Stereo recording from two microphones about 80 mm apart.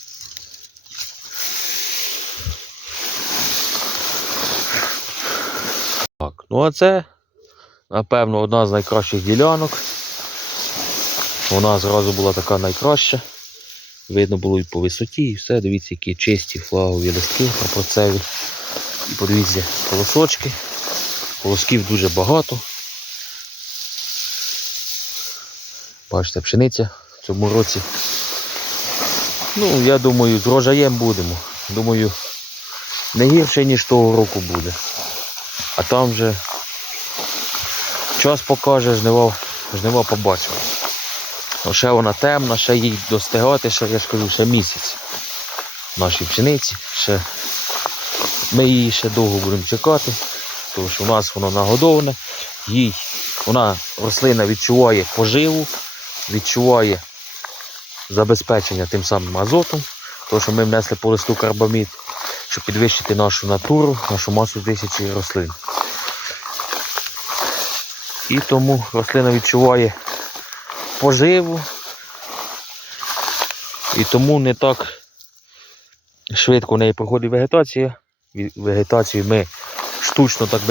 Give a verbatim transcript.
Так, ну а це, напевно, одна з найкращих ділянок. Вона зразу була така найкраща. Видно було і по висоті, і все. Дивіться, які чисті флагові листки пропорцеві. І подивіться, колосочки. Колосків дуже багато. Бачите, пшениця в цьому році. Ну, я думаю, з врожаєм будемо. Думаю, не гірше, ніж того року буде. А там вже час покаже, жнива, жнива побачимо. Ну, ще вона темна, ще їй достигати, ще, я ж кажу, ще місяць нашій пшениці. Ще... Ми її ще довго будемо чекати, тому що у нас воно нагодоване. Їй, вона, рослина відчуває поживу, відчуває забезпечення тим самим азотом, тому що ми внесли по листу карбамід, щоб підвищити нашу натуру, нашу масу тисячі рослин. І тому рослина відчуває поживу, і тому не так швидко в неї проходить вегетація. Вегетацію ми штучно, так би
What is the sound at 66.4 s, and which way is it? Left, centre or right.
Dog, centre.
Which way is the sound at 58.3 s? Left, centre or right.
Left.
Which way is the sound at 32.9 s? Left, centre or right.
Left.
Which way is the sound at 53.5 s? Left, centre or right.
Left.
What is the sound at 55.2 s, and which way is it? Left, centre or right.
Speech, left.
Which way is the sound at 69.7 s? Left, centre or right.
Left.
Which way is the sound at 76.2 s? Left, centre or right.
Left.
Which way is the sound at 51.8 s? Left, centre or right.
Left.